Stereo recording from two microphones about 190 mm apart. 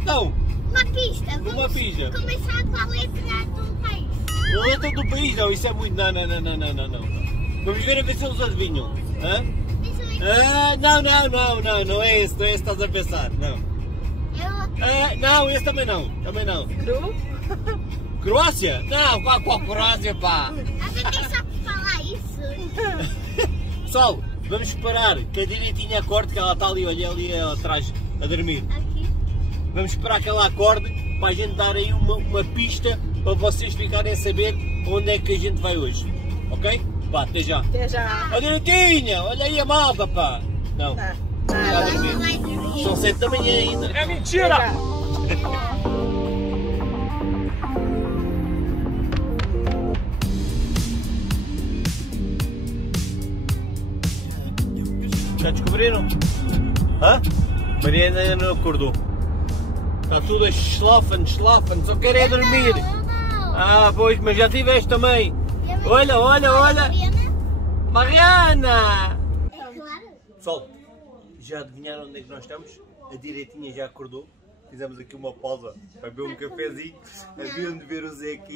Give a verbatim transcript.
Não. Uma pista. Vamos uma pista. Começar com a letra do país. A letra do país? Não, isso é muito... Não, não, não, não, não, não. Vamos ver a ver se eles adivinham. Hã? Ah, não, não, não, não, não é esse, não é esse que estás a pensar, não. Eu... Ah, não, esse também não, também não. Cru? Croácia? Não, qual, qual Croácia, pá? Alguém sabe falar isso? Pessoal, vamos parar, que a direitinha acorde, que ela está ali, olha ali atrás, a dormir. Aqui. Vamos esperar que ela acorde, para a gente dar aí uma, uma pista, para vocês ficarem a saber onde é que a gente vai hoje, ok? Pá, até já. Até já. Olha direitinha, olha aí a malta, pá. Não. Tá. Está a dormir. São sete da manhã ainda. É mentira! Já descobriram? Hã? Mariana ainda não acordou. Está tudo a schlafen, schlafen, só querem dormir. Ah, pois, mas já tiveste também. Olha, olha, olha! Mariana! Pessoal, já adivinharam onde é que nós estamos? A direitinha já acordou. Fizemos aqui uma pausa para beber um cafezinho. Haviam de ver o Zé aqui.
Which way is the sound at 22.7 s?
15° right (ahead or behind).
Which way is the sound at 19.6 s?
30° left (ahead or behind).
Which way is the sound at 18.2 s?
25° left (ahead or behind).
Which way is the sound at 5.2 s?
25° left (ahead or behind).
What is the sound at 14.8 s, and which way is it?
Speech, 25° left (ahead or behind).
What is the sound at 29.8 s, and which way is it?
Speech, 25° left (ahead or behind).